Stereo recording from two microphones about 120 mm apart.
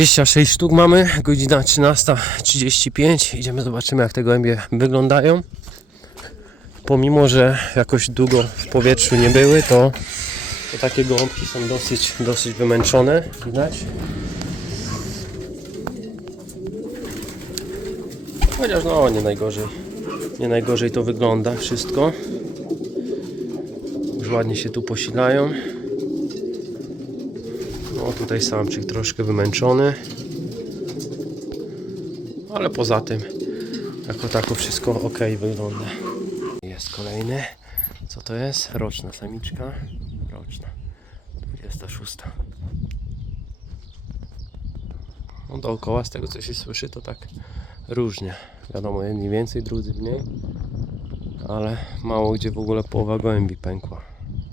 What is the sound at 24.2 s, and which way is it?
Speech, 10° left (ahead or behind).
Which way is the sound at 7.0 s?
20° left (ahead or behind).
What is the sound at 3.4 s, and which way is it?
Speech, 15° left (ahead or behind).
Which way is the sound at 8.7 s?
20° right (ahead or behind).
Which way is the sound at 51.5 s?
5° right (ahead or behind).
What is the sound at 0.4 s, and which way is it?
Speech, 40° left (ahead or behind).